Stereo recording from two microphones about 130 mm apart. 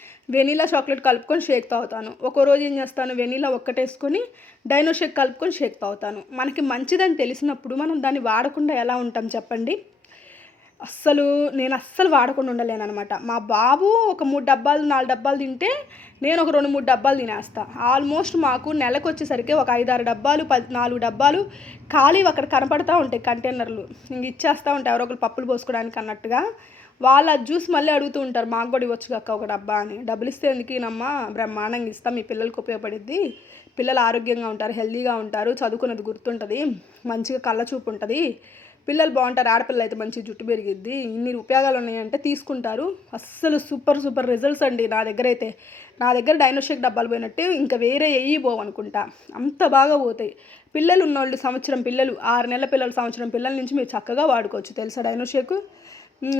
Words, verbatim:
Vanilla chocolate కలుపుకొని షేక్ తాగుతాను. ఒక రోజు ఏం చేస్తాను, వెనీలా ఒక్కటేసుకొని డైనో షేక్ కలుపుకొని షేక్ తాగుతాను. మనకి మంచిదని తెలిసినప్పుడు మనం దాన్ని వాడకుండా ఎలా ఉంటాం చెప్పండి? అస్సలు నేను అస్సలు వాడకుండా ఉండలేను అనమాట. మా బాబు ఒక మూడు డబ్బాలు నాలుగు డబ్బాలు తింటే నేను ఒక రెండు మూడు డబ్బాలు తినేస్తా. ఆల్మోస్ట్ మాకు నెలకు వచ్చేసరికి ఒక ఐదారు డబ్బాలు పది నాలుగు డబ్బాలు ఖాళీ అక్కడ కనపడతా ఉంటాయి కంటైనర్లు. ఇంక ఇచ్చేస్తూ ఉంటాయి ఎవరో ఒకరు పప్పులు పోసుకోవడానికి అన్నట్టుగా. వాళ్ళ జ్యూస్ మళ్ళీ అడుగుతూ ఉంటారు, మాకు కూడా ఇవ్వచ్చు అక్క ఒక డబ్బా అని. డబ్బులు ఇస్తే ఎందుకునమ్మా, బ్రహ్మాండంగా ఇస్తాం, మీ పిల్లలకు ఉపయోగపడిద్ది, పిల్లలు ఆరోగ్యంగా ఉంటారు, హెల్తీగా ఉంటారు, చదువుకున్నది గుర్తుంటుంది, మంచిగా కళ్ళ చూపు ఉంటుంది, పిల్లలు బాగుంటారు, ఆడపిల్లలు అయితే మంచి జుట్టు పెరిగిద్ది, ఇన్ని ఉపయోగాలు ఉన్నాయంటే తీసుకుంటారు. అస్సలు సూపర్ సూపర్ రిజల్ట్స్ అండి. నా దగ్గర అయితే నా దగ్గర డైనో షేక్ డబ్బాలు పోయినట్టు ఇంకా వేరే ఏవి పోవు అనుకుంటా, అంత బాగా పోతాయి. పిల్లలు ఉన్నోళ్ళు, సంవత్సరం పిల్లలు, ఆరు నెలల పిల్లలు, సంవత్సరం పిల్లల నుంచి మీరు చక్కగా వాడుకోవచ్చు తెలుసా డైనో షేక్.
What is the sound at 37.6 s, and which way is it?
A woman's voice, 15° left (ahead or behind).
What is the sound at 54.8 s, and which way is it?
A woman's voice, 25° left (ahead or behind).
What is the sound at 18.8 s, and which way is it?
A woman's voice, 10° left (ahead or behind).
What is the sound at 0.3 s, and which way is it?
A woman's voice, 20° left (ahead or behind).